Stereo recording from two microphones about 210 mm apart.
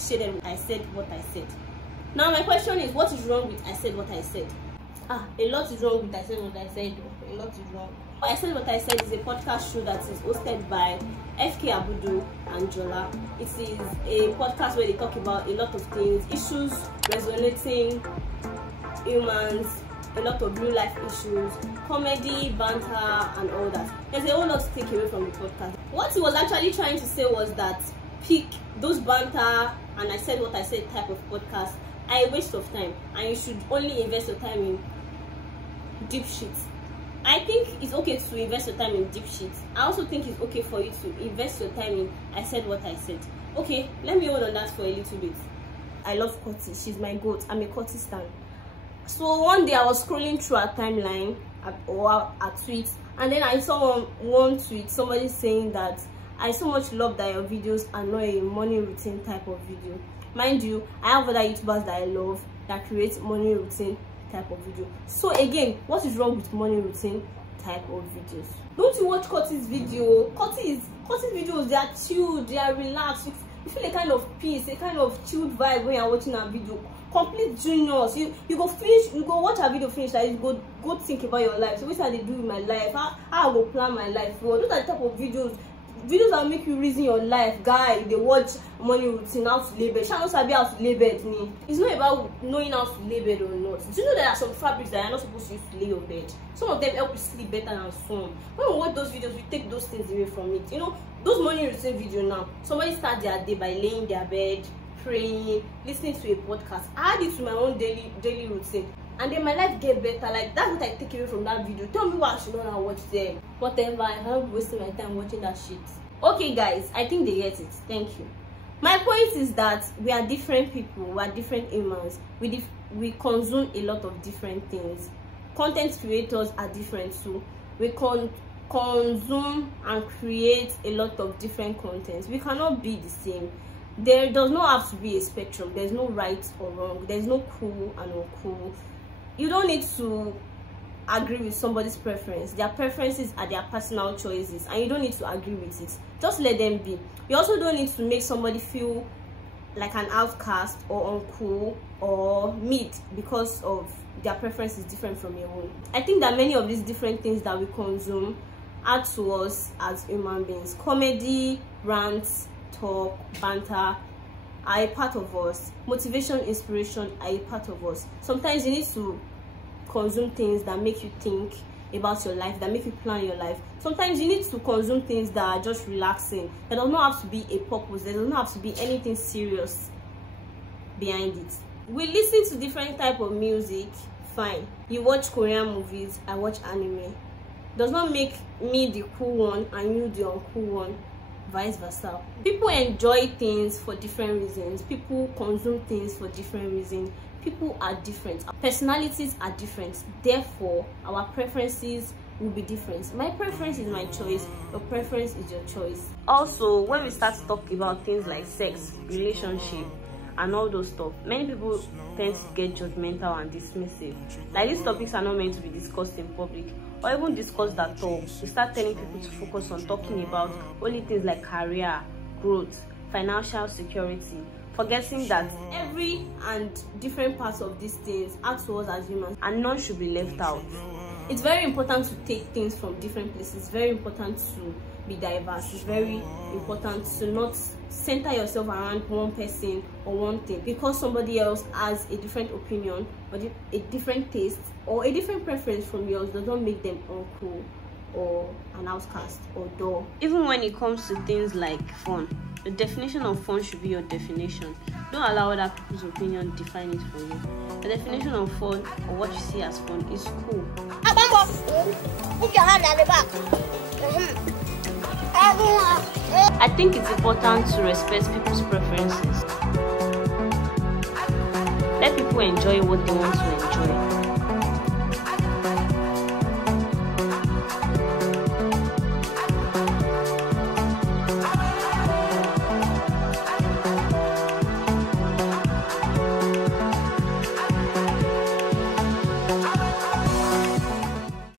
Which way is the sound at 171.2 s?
10° left (ahead or behind).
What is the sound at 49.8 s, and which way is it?
Speech, 15° right (ahead or behind).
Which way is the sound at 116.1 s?
Centre (ahead or behind).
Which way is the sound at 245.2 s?
Centre (ahead or behind).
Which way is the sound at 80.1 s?
10° left (ahead or behind).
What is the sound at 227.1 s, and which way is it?
A woman's voice, 15° left (ahead or behind).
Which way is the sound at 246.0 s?
15° left (ahead or behind).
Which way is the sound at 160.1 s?
10° left (ahead or behind).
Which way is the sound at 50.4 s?
15° left (ahead or behind).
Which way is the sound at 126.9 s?
10° left (ahead or behind).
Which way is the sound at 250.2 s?
Centre (ahead or behind).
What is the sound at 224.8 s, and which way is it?
A woman's voice, 10° left (ahead or behind).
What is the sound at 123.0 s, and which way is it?
A woman's voice, 15° left (ahead or behind).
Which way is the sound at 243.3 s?
15° left (ahead or behind).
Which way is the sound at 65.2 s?
15° left (ahead or behind).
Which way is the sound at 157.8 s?
10° left (ahead or behind).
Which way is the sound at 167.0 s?
10° left (ahead or behind).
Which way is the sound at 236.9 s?
15° left (ahead or behind).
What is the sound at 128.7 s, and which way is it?
Speech, 15° right (ahead or behind).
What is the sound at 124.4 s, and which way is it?
A woman's voice, 10° left (ahead or behind).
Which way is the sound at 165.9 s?
15° right (ahead or behind).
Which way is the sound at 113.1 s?
Centre (ahead or behind).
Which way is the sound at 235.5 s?
Centre (ahead or behind).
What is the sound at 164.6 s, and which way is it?
A woman's voice, 15° left (ahead or behind).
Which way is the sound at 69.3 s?
10° left (ahead or behind).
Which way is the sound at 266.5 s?
5° left (ahead or behind).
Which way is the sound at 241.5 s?
15° right (ahead or behind).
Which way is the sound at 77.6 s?
15° left (ahead or behind).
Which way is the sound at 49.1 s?
Centre (ahead or behind).